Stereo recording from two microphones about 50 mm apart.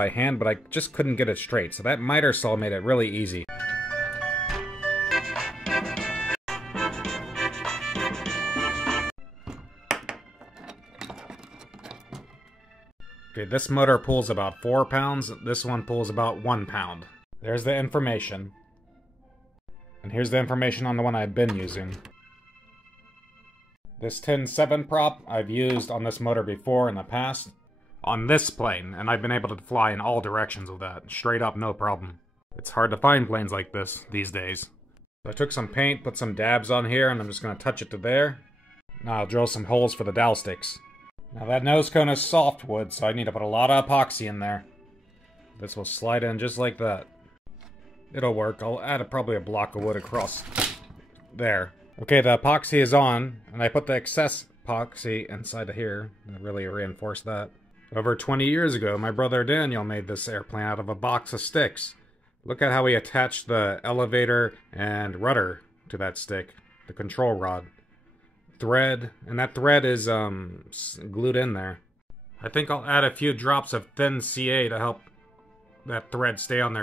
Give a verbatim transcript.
by hand, but I just couldn't get it straight, so that miter saw made it really easy. Okay, this motor pulls about four pounds, this one pulls about one pound. There's the information. And here's the information on the one I've been using. This ten seven prop I've used on this motor before in the past. On this plane, and I've been able to fly in all directions with that. Straight up, no problem. It's hard to find planes like this these days. So I took some paint, put some dabs on here, and I'm just going to touch it to there. Now I'll drill some holes for the dowel sticks. Now that nose cone is softwood, so I need to put a lot of epoxy in there. This will slide in just like that. It'll work. I'll add a, probably a block of wood across there. Okay, the epoxy is on, and I put the excess epoxy inside of here. And really reinforce that. Over twenty years ago, my brother Daniel made this airplane out of a box of sticks. Look at how he attached the elevator and rudder to that stick. The control rod. Thread, and that thread is um, glued in there. I think I'll add a few drops of thin C A to help that thread stay on there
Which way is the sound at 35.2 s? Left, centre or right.
Left.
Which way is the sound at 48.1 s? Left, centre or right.
Left.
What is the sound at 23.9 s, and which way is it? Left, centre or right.
Speech, left.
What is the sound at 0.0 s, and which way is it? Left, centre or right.
Speech, left.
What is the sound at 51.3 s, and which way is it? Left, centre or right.
Speech, left.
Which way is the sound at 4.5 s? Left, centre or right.
Centre.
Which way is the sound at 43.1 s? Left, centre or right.
Centre.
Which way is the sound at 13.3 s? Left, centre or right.
Left.